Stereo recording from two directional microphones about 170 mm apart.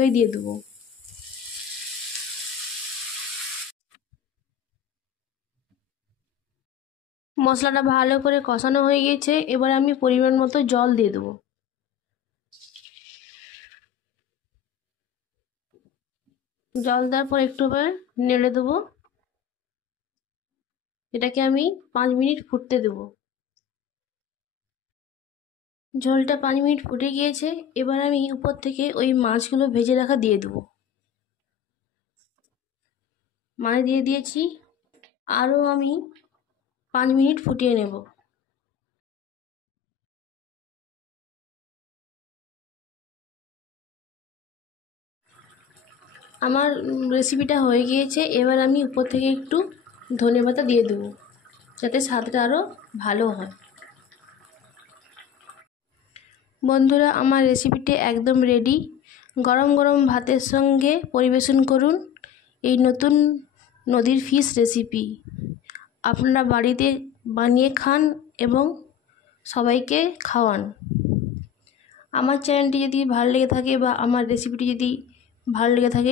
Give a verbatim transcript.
দিয়ে দেবো। মশলাটা ভালো করে কষানো হয়ে গেছে, এবার আমি পরিমাণ মতো জল দিয়ে দেবো। জল দেওয়ার পর একটু নেড়ে দেবো। এটাকে আমি পাঁচ মিনিট ফুটতে দেবো। ঝোলটা পাঁচ মিনিট ফুটে গিয়েছে, এবার আমি উপর থেকে ওই মাছগুলো ভেজে রাখা দিয়ে দেবো। মাছ দিয়ে দিয়েছি, আরও আমি পাঁচ মিনিট ফুটিয়ে নেব। আমার রেসিপিটা হয়ে গিয়েছে, এবার আমি উপর থেকে একটু ধনেপাতা দিয়ে দেবো যাতে স্বাদটা আরও ভালো হয়। বন্ধুরা, আমার রেসিপিটি একদম রেডি। গরম গরম ভাতের সঙ্গে পরিবেশন করুন এই নতুন নদীর ফিশ রেসিপি। আপনারা বাড়িতে বানিয়ে খান এবং সবাইকে খাওয়ান। আমার চ্যানেলটি যদি ভালো লেগে থাকে বা আমার রেসিপিটি যদি ভালো লেগে থাকে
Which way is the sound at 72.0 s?
40° left (ahead or behind).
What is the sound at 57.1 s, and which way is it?
A woman's voice, 50° left (ahead or behind).